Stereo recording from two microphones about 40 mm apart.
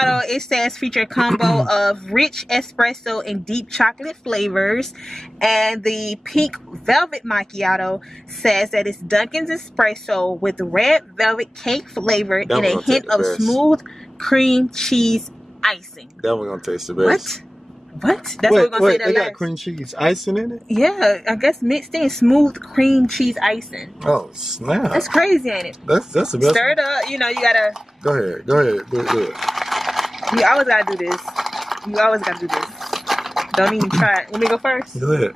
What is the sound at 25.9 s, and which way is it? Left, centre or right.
Speech, centre.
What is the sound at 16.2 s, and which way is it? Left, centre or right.
Speech, centre.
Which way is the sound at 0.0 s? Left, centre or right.
Centre.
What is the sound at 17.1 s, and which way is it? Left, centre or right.
Speech, centre.